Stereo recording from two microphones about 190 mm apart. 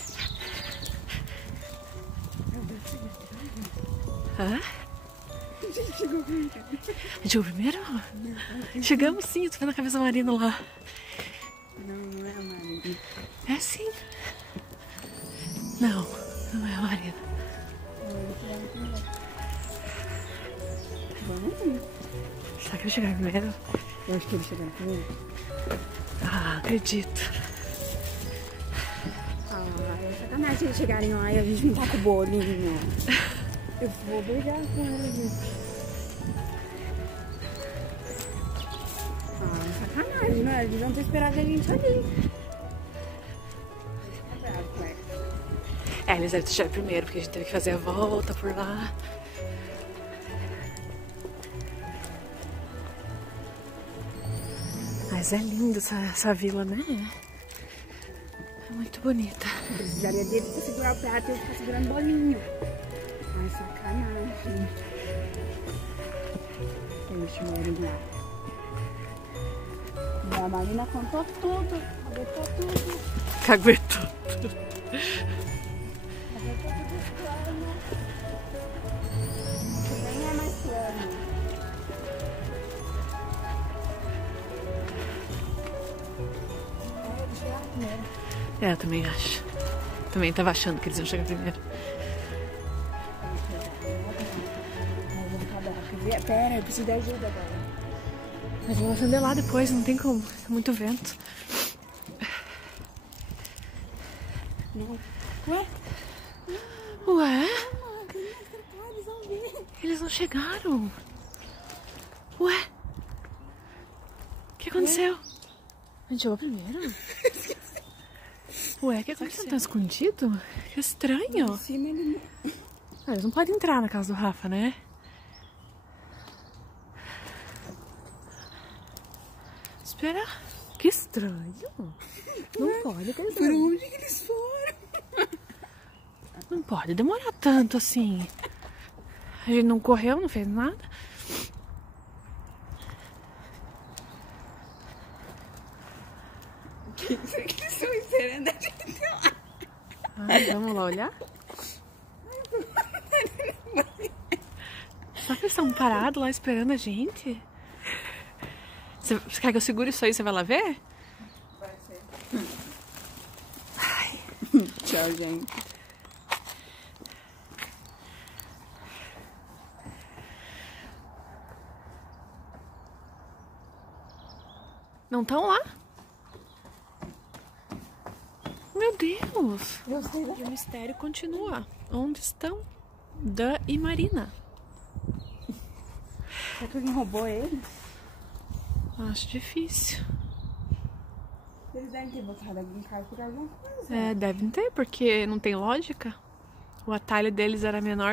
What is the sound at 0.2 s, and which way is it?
Dog, centre (ahead or behind).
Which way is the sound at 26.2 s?
5° left (ahead or behind).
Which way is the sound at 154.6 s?
5° left (ahead or behind).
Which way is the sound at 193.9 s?
5° left (ahead or behind).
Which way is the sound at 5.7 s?
70° left (ahead or behind).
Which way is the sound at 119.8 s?
15° right (ahead or behind).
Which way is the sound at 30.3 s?
50° right (ahead or behind).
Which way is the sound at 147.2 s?
50° left (ahead or behind).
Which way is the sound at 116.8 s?
65° left (ahead or behind).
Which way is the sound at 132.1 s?
60° left (ahead or behind).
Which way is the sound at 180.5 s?
Centre (ahead or behind).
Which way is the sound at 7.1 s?
Centre (ahead or behind).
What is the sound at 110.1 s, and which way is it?
Speech, 5° left (ahead or behind).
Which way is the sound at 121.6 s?
50° left (ahead or behind).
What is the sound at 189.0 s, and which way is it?
Speech, 5° left (ahead or behind).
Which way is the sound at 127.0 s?
10° left (ahead or behind).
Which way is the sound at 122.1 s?
45° left (ahead or behind).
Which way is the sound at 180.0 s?
25° left (ahead or behind).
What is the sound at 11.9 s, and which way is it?
Speech, 60° left (ahead or behind).